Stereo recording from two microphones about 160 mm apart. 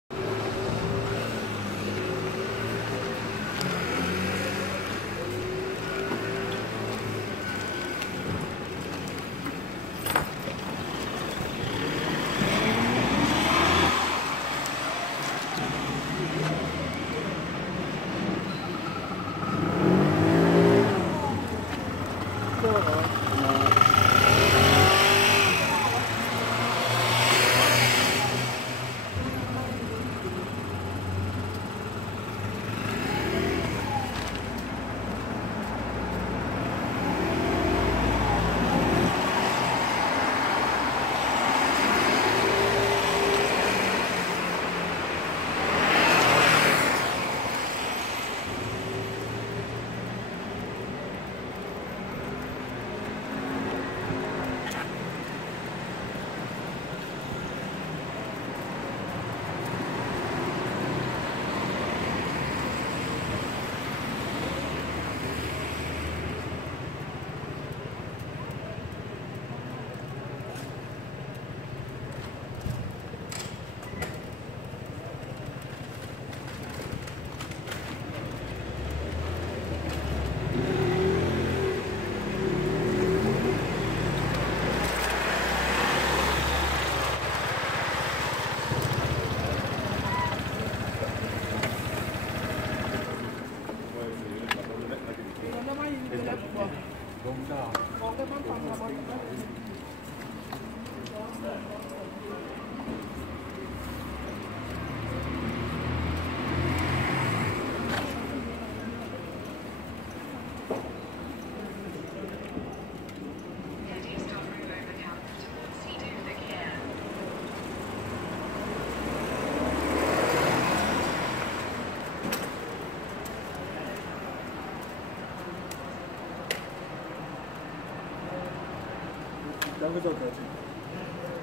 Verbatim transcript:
两个小时。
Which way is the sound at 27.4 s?
65° right (ahead or behind).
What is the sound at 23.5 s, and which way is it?
Vehicle, 45° right (ahead or behind).